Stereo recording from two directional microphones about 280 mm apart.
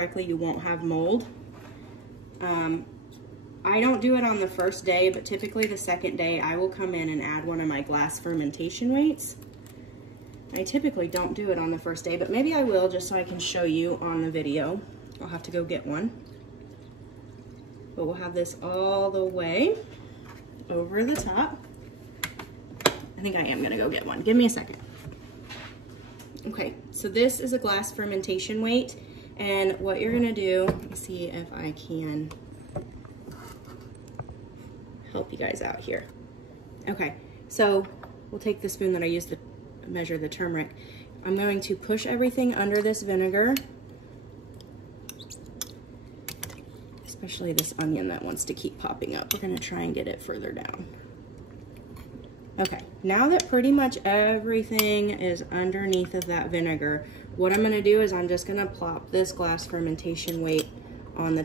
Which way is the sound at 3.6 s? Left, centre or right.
Left.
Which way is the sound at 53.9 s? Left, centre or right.
Left.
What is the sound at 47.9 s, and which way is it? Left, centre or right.
Speech, centre.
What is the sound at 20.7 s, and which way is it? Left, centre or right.
Speech, left.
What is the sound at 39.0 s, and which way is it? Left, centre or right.
A woman's voice, left.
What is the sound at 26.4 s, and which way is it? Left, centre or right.
A woman's voice, left.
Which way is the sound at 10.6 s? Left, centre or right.
Left.